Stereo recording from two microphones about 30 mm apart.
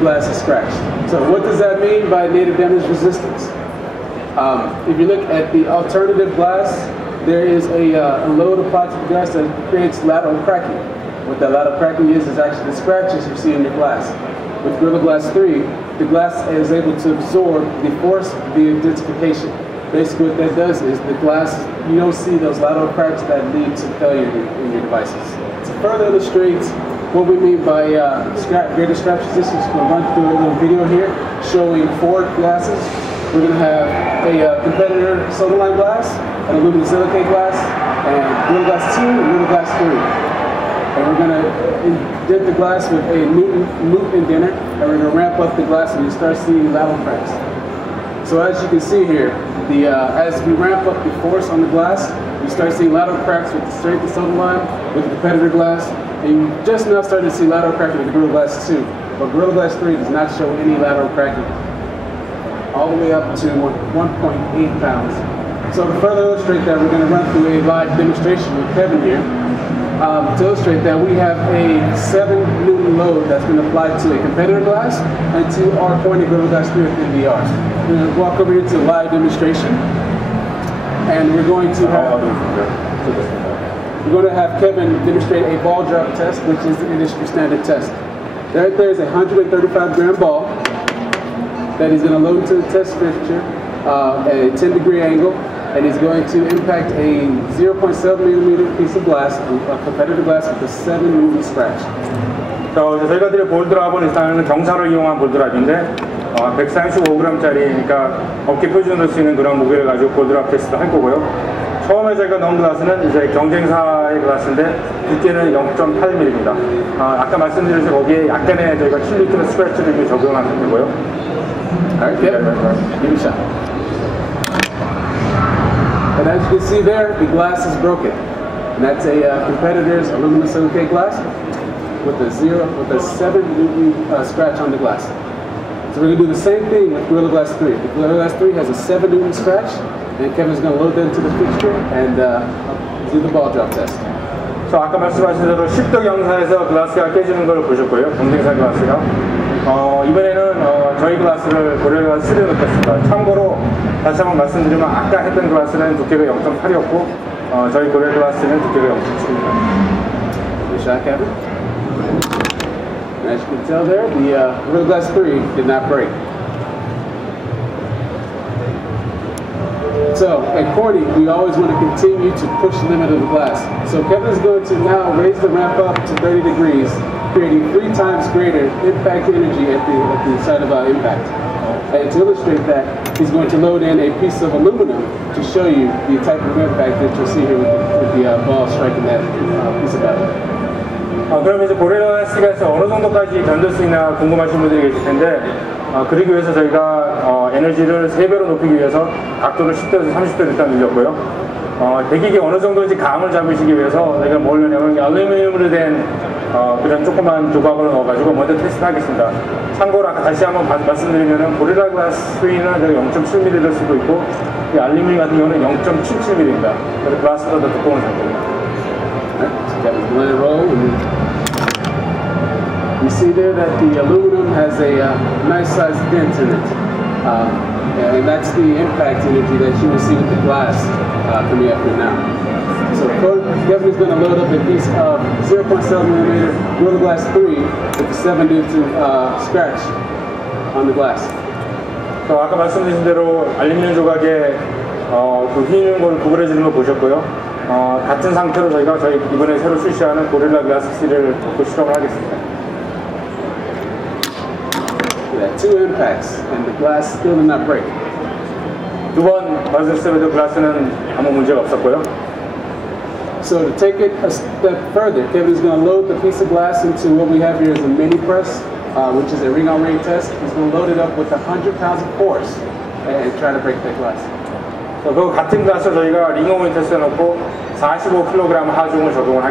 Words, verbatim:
glass is scratched. So what does that mean by native damage resistance? Um, if you look at the alternative glass, there is a, uh, a load applied to the glass that creates lateral cracking. What that lateral cracking is, is actually the scratches you see in your glass. With Gorilla Glass three, the glass is able to absorb the force via densification. Basically what that does is the glass, you don't see those lateral cracks that lead to failure in, in your devices. To further illustrate what we mean by uh, scrap, greater scratch resistance, we're going to run through a little video here showing four glasses. We're going to have a uh, competitor Sodaline glass, an aluminum silicate glass, and Gorilla Glass two and Gorilla Glass three. And we're going to indent the glass with a Newton loop indenter, and we're going to ramp up the glass and you start seeing lateral cracks. So as you can see here, the, uh, as we ramp up the force on the glass, you start seeing lateral cracks with the strength of Sodaline, with the competitor glass, and you just now started to see lateral cracking with the Gorilla Glass two. But Gorilla Glass three does not show any lateral cracking, all the way up to one point eight pounds. So to further illustrate that, we're going to run through a live demonstration with Kevin here. Um, to illustrate that, we have a seven Newton load that's been applied to a competitor glass and to our Corning Gorilla Glass three with N V R. We're going to walk over here to the live demonstration, and we're going to have we're going to have Kevin demonstrate a ball drop test, which is the industry standard test. Right there is a one hundred thirty-five gram ball that he's going to load into the test fixture uh, at a ten degree angle. And he's going to impact a zero point seven millimeter piece of glass, a competitor glass with a seven Newton scratch. 자, 저희가 드릴 볼 드랍은 일단은 경사를 이용한 볼 드랍인데 어, 백삼십오 그램짜리, 그러니까 어깨 표준으로 쓰이는 그런 무게를 가지고 볼 드랍 테스트 할 거고요. 처음에 저희가 넣은 글라스는 이제 경쟁사의 글라스인데 두께는 영 점 팔 밀리미터입니다. 어, 아까 말씀드린 거기에 약간의 저희가 칠 리터 스크래치를 적용한 상태고요. Alright, give it a shot. And as you can see there, the glass is broken. And that's a uh, competitor's aluminum silicate glass with a zero, with a seven Newton uh, scratch on the glass. So we're going to do the same thing with Gorilla Glass three. The Gorilla Glass three has a seven Newton scratch, and Kevin's going to load that into the fixture and uh, do the ball drop test. 자, 아까 말씀하신 대로 십 도 경사에서 글라스가 깨지는 걸 보셨고요. 경쟁사 글라스가. 어, 이번에는 어, 저희 글라스를 고릴라 글라스 쓰리로 넣겠습니다. 참고로 다시 한번 말씀드리면 아까 했던 글라스는 두께가 영 점 팔이었고 어, 저희 고릴라 글라스는 두께가 영 점 칠입니다. Good shot, Kevin. As you can tell there, the uh, Gorilla Glass three did not break. So at Corning, we always want to continue to push the limit of the glass. So Kevin's going to now raise the ramp up to thirty degrees, creating three times greater impact energy at the, at the site of our impact. And to illustrate that, he's going to load in a piece of aluminum to show you the type of impact that you'll see here with the, with the uh, ball striking that uh, piece of metal. 어, 그럼 이제 고릴라 글라스가 어느 정도까지 견딜 수 있나 궁금하신 분들이 계실 텐데 어, 그러기 위해서 저희가 어, 에너지를 세 배로 높이기 위해서 각도를 십 도에서 삼십 도 일단 늘렸고요. 어, 대기기 어느 정도인지 감을 잡으시기 위해서 저희가 뭘 넣냐면 알루미늄으로 된 어, 그런 조그만 조각을 넣어가지고 먼저 테스트 하겠습니다. 참고로 아까 다시 한번 말씀드리면은 고릴라 글라스 삼는 영 점 칠 밀리미터를 쓰고 있고 이 알루미늄 같은 경우는 영 점 칠칠 밀리미터입니다. 그래서 글라스보다 더 두꺼운 상태입니다. You see there that the aluminum has a uh, nice sized dent in it. Uh, and that's the impact energy that you will see with the glass uh, coming up here now. So Kevin is going to load up a piece of zero point seven millimeter Gorilla Glass three with the seven Newton uh, scratch on the glass. So 아까 말씀드린 대로 알루미늄 조각에 어, 그 휘는 걸 구부러지는 걸 보셨고요. 어, 같은 상태로 저희가 저희 이번에 새로 출시하는 고릴라 글라스 쓰리를 실험을 하겠습니다. Yeah, two impacts and the glass still did not break. 두 번 맞았을 때 글라스는 아무 문제가 없었고요. So to take it a step further, Kevin is going to load the piece of glass into what we have here is a mini press, uh, which is a ring-on-ring test. He's going to load it up with one hundred pounds of force and try to break that glass. So 그 같은 글라스 저희가 링-on-ring 테스트에 넣고 사십오 킬로그램 하중을 적용을 하겠습니다.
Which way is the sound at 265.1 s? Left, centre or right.
Centre.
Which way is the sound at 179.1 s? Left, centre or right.
Centre.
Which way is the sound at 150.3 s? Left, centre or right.
Centre.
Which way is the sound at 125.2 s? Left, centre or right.
Centre.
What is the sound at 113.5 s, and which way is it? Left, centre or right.
A man's voice, centre.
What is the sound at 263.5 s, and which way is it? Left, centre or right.
A man's voice, centre.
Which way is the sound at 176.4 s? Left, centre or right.
Centre.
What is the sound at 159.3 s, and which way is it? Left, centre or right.
Vehicle, centre.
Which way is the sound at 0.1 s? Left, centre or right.
Centre.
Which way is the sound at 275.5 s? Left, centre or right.
Centre.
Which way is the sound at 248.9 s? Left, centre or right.
Centre.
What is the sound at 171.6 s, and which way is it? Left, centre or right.
Speech, centre.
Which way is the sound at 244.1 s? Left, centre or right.
Centre.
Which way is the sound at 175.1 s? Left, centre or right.
Centre.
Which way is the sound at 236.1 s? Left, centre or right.
Centre.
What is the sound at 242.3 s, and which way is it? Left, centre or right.
A man's voice, centre.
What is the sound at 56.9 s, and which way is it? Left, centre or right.
Speech, centre.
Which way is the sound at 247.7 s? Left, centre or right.
Centre.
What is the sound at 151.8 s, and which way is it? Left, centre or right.
A man's voice, centre.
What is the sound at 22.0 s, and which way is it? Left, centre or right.
Speech, centre.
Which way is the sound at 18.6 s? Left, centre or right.
Centre.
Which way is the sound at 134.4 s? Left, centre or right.
Centre.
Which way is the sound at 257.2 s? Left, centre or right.
Centre.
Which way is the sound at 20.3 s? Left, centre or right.
Centre.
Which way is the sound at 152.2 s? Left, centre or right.
Centre.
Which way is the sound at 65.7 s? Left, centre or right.
Centre.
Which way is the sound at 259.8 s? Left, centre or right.
Centre.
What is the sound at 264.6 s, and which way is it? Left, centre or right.
Speech, right.